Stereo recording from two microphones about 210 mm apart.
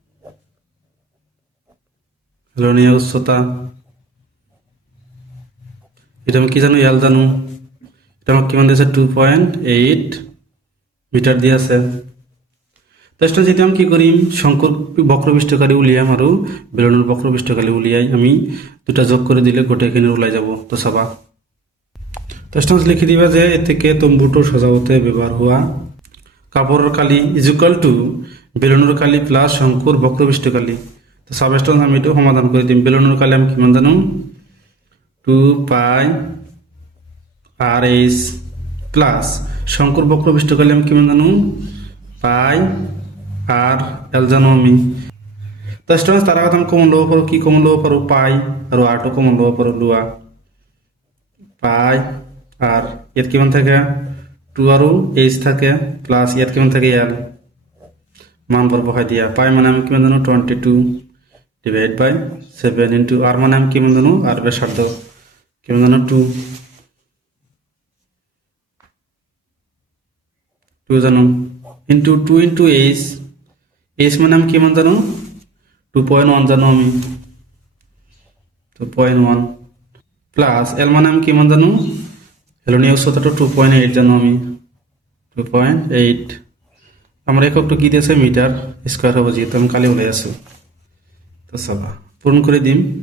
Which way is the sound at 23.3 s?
45° right (ahead or behind).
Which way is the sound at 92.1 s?
45° right (ahead or behind).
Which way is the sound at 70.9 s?
45° right (ahead or behind).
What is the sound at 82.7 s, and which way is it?
A man's voice, 40° right (ahead or behind).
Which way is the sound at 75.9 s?
40° right (ahead or behind).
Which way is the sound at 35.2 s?
50° right (ahead or behind).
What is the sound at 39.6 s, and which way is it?
A man's voice, 50° right (ahead or behind).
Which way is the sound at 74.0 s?
45° right (ahead or behind).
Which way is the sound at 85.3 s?
40° right (ahead or behind).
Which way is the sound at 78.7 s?
45° right (ahead or behind).